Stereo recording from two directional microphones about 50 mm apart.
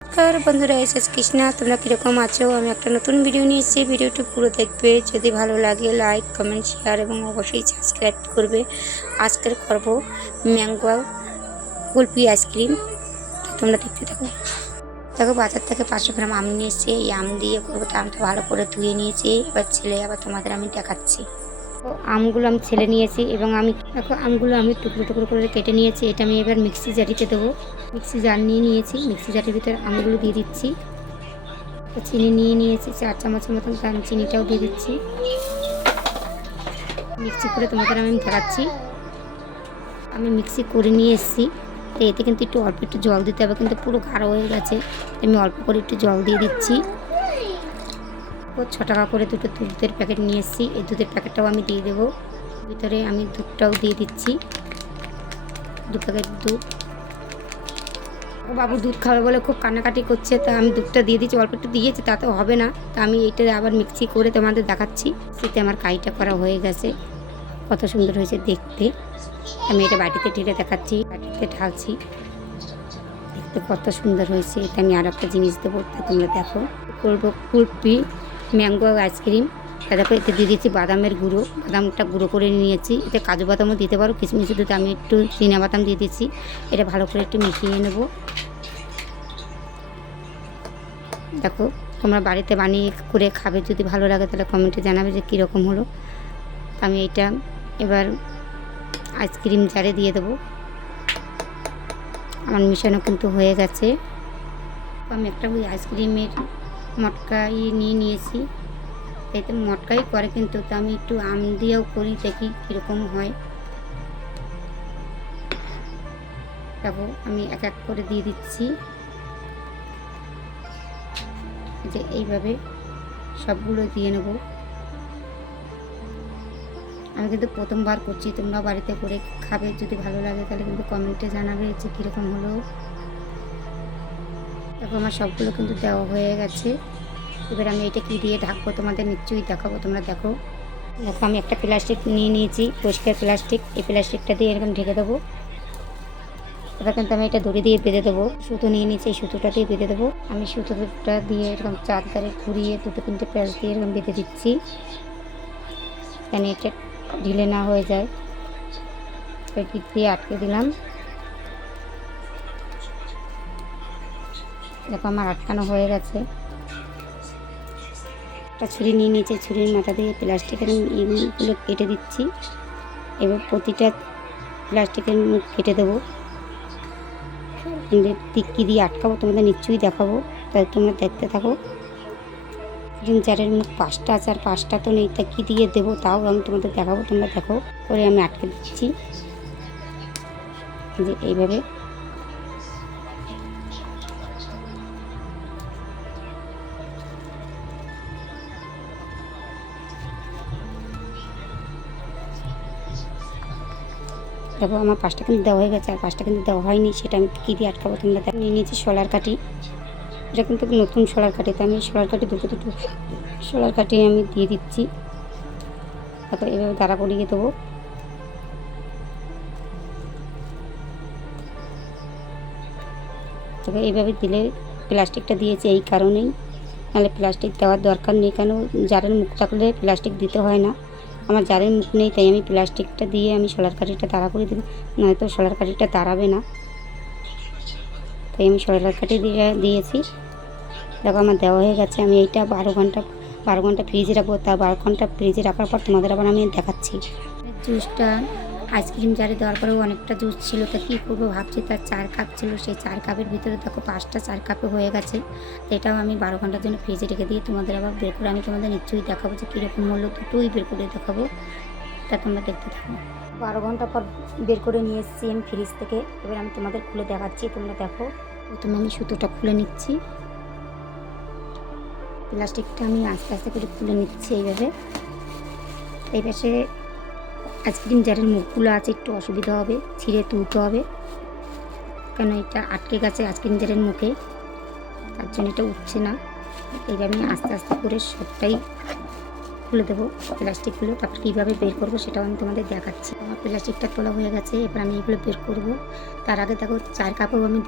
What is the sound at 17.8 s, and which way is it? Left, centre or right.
A woman's voice, right.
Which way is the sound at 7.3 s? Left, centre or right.
Right.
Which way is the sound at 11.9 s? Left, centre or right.
Right.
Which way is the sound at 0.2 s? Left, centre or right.
Right.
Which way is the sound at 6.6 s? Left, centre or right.
Right.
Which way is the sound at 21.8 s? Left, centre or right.
Left.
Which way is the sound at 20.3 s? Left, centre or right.
Right.